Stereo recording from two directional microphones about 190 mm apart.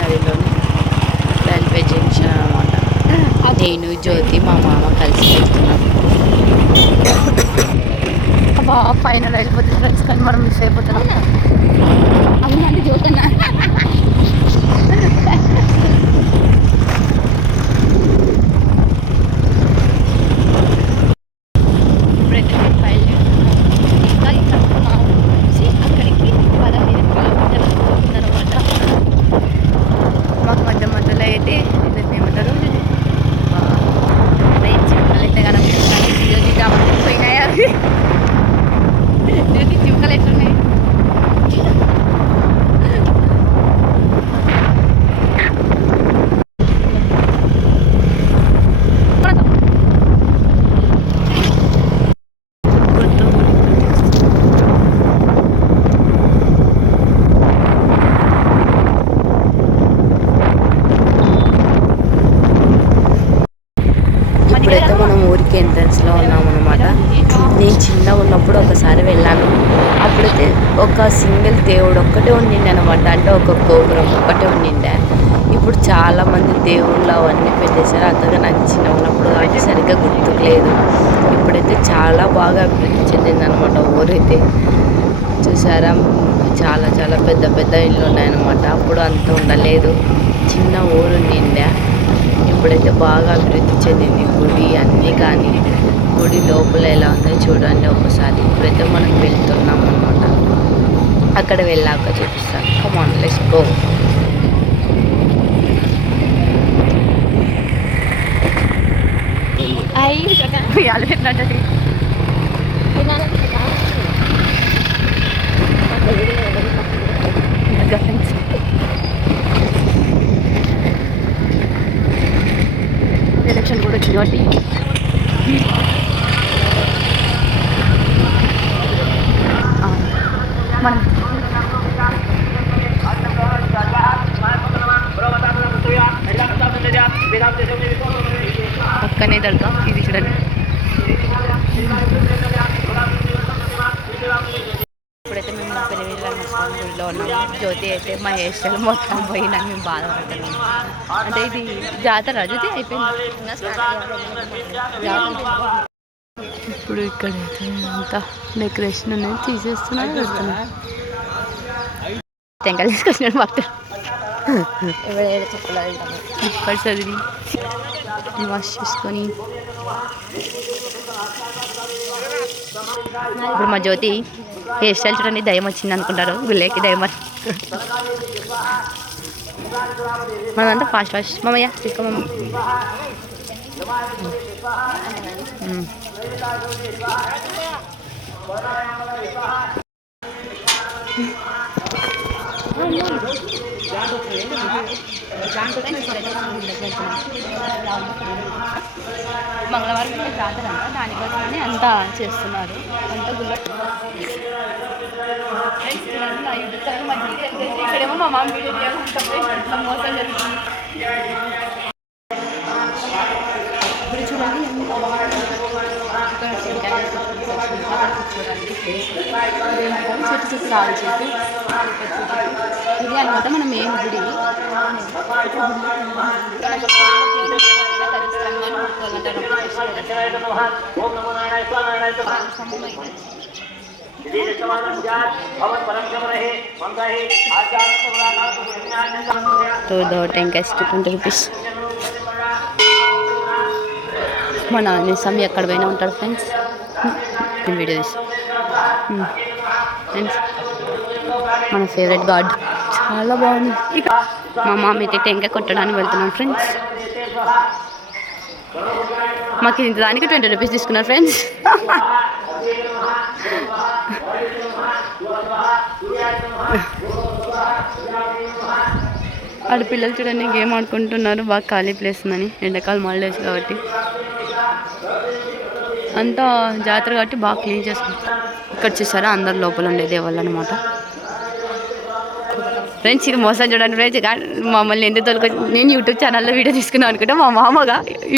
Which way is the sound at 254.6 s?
Centre (ahead or behind).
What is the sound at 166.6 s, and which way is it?
Speech, 5° left (ahead or behind).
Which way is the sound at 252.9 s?
10° left (ahead or behind).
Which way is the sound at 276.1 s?
Centre (ahead or behind).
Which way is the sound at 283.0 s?
5° left (ahead or behind).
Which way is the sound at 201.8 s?
15° right (ahead or behind).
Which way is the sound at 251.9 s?
20° left (ahead or behind).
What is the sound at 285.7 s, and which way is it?
A woman's voice, 20° left (ahead or behind).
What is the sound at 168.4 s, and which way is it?
Speech, 20° left (ahead or behind).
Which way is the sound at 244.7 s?
5° left (ahead or behind).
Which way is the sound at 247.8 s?
Centre (ahead or behind).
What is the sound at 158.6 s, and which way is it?
Speech, 15° left (ahead or behind).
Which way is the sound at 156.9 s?
Centre (ahead or behind).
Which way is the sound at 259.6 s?
5° left (ahead or behind).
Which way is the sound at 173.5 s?
5° left (ahead or behind).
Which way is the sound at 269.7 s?
5° left (ahead or behind).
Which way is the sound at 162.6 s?
10° left (ahead or behind).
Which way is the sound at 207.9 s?
10° right (ahead or behind).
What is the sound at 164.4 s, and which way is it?
Speech, 15° left (ahead or behind).